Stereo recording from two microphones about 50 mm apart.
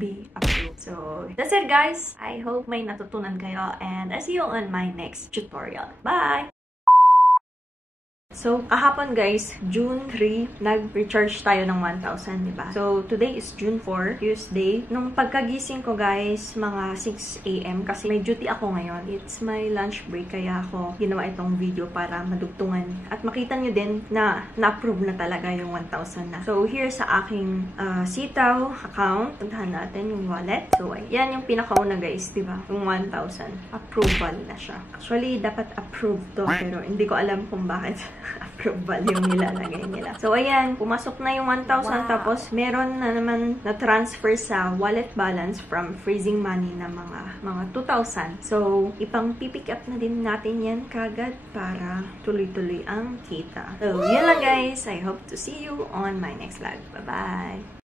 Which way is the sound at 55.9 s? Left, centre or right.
Centre.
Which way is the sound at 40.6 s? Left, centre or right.
Right.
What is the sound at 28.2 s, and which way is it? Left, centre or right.
A woman's voice, centre.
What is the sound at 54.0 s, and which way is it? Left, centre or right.
Speech, centre.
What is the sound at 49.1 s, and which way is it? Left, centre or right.
A woman's voice, centre.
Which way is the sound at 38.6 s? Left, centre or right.
Centre.